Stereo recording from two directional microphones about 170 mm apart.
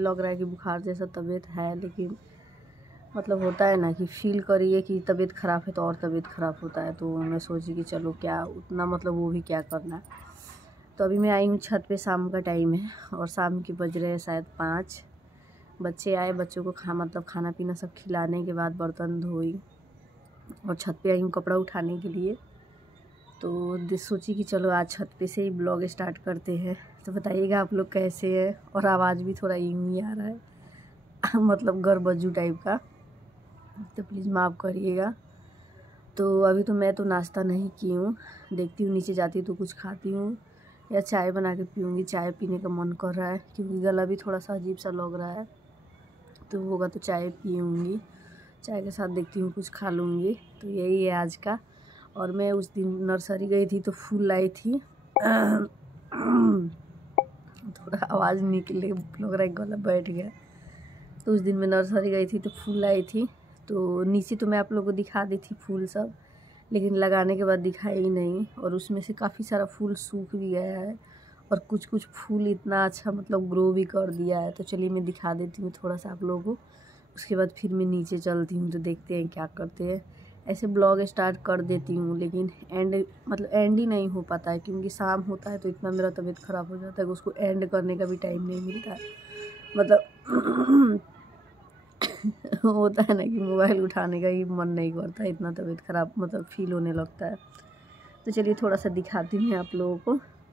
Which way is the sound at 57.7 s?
20° right (ahead or behind).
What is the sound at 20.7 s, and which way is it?
Speech, 20° right (ahead or behind).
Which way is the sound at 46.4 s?
15° right (ahead or behind).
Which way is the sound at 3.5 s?
20° right (ahead or behind).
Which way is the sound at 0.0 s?
20° right (ahead or behind).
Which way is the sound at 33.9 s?
15° right (ahead or behind).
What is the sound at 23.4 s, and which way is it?
Speech, 25° right (ahead or behind).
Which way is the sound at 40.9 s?
20° right (ahead or behind).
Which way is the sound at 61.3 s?
15° right (ahead or behind).